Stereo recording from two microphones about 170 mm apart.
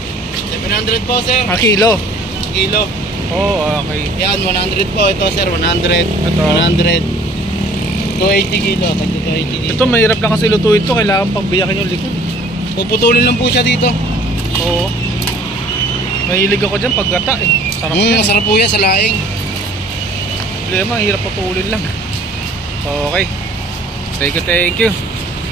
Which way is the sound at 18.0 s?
90° left.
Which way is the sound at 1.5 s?
20° left (ahead or behind).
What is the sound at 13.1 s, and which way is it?
Speech, 75° left (ahead or behind).